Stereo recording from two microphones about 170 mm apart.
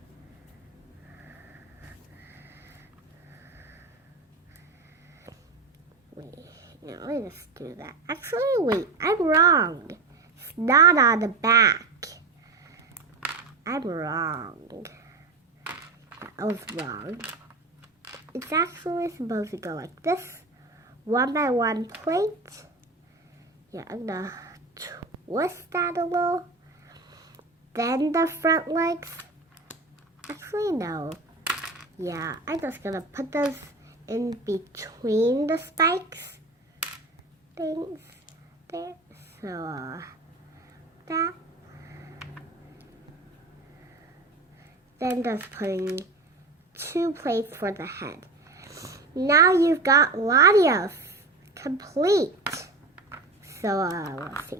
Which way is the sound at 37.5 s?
20° right (ahead or behind).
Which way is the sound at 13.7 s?
20° right (ahead or behind).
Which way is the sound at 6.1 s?
20° right (ahead or behind).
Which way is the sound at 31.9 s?
20° right (ahead or behind).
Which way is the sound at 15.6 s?
10° right (ahead or behind).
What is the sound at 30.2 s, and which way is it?
Speech, 15° right (ahead or behind).